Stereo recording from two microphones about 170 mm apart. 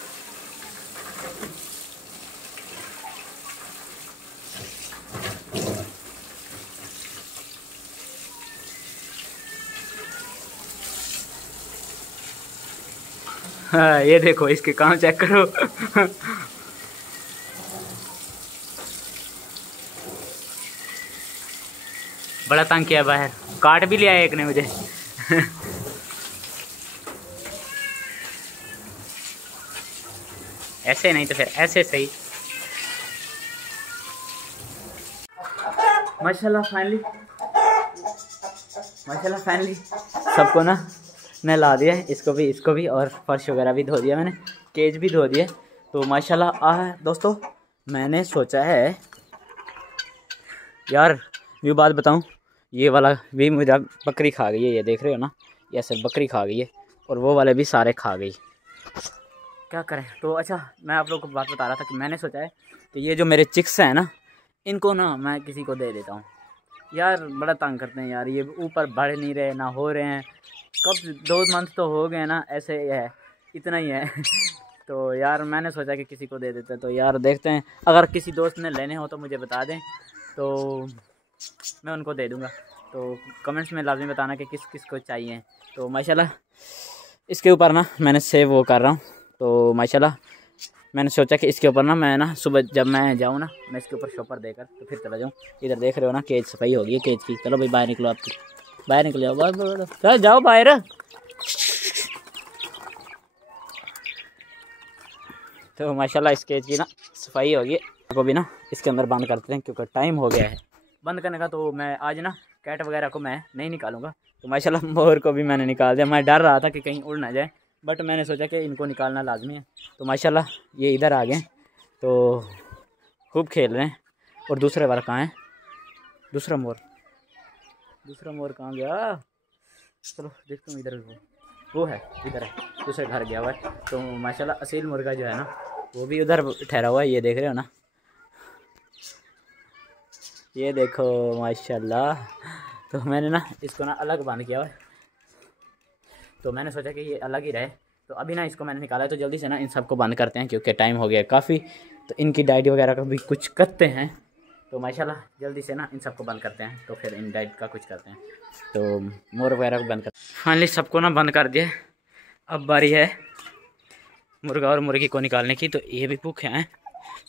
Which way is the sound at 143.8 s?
25° right (ahead or behind).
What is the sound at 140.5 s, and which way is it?
Speech, 5° left (ahead or behind).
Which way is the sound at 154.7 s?
10° right (ahead or behind).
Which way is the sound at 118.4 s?
25° right (ahead or behind).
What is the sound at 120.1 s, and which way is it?
Speech, 10° left (ahead or behind).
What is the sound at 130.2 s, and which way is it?
Speech, 20° right (ahead or behind).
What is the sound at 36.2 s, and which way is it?
Speech, 5° right (ahead or behind).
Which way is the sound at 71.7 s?
10° right (ahead or behind).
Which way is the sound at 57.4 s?
5° left (ahead or behind).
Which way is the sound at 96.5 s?
25° right (ahead or behind).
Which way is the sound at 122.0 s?
5° left (ahead or behind).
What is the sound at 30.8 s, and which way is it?
Speech, 5° right (ahead or behind).